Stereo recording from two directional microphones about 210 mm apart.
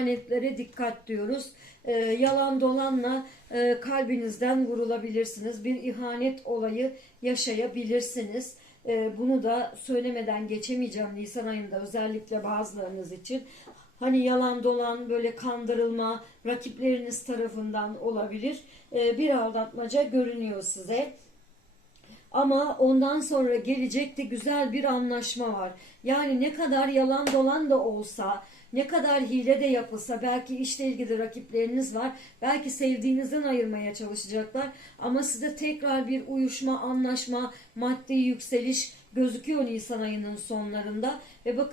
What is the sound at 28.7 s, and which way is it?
Speech, 35° left (ahead or behind).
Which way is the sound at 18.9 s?
30° left (ahead or behind).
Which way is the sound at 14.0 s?
35° left (ahead or behind).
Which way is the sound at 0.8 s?
45° left (ahead or behind).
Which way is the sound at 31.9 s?
40° left (ahead or behind).